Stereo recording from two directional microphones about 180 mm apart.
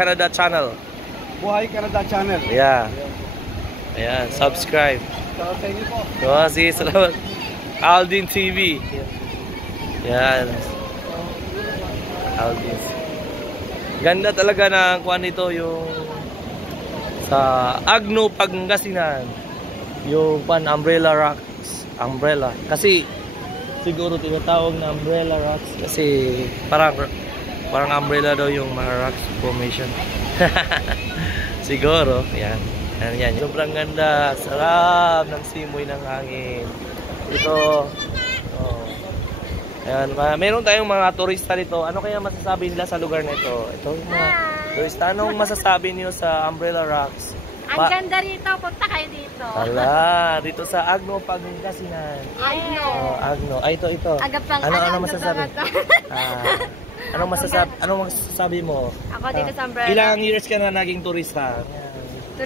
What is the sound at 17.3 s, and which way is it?
Speech, 5° right (ahead or behind).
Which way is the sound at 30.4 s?
5° right (ahead or behind).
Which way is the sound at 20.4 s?
25° right (ahead or behind).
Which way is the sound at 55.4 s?
15° right (ahead or behind).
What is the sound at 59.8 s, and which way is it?
Speech, 40° left (ahead or behind).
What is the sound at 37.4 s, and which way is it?
Speech, 10° left (ahead or behind).